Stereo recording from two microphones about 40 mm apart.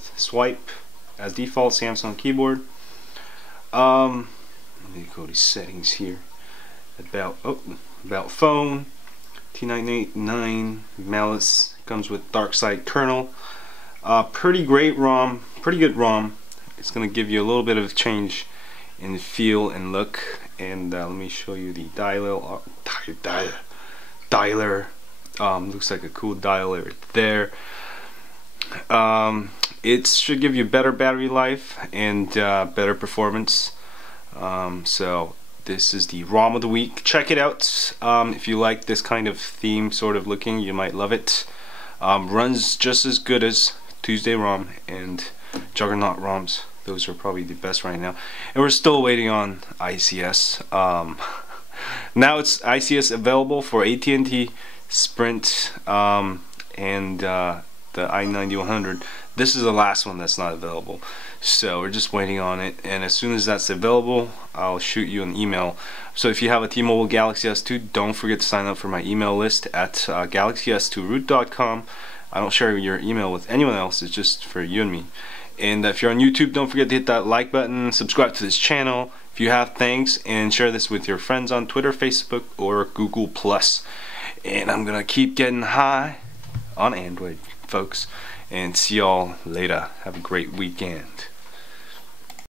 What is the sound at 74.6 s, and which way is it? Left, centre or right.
Speech, centre.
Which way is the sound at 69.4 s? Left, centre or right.
Left.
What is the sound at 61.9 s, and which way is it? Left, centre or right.
Speech, left.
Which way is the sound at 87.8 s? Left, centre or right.
Left.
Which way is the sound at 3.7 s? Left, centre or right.
Left.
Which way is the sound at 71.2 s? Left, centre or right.
Left.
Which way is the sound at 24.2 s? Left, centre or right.
Left.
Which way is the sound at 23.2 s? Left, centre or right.
Left.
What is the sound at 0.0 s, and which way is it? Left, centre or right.
Speech, left.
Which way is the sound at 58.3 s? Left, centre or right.
Left.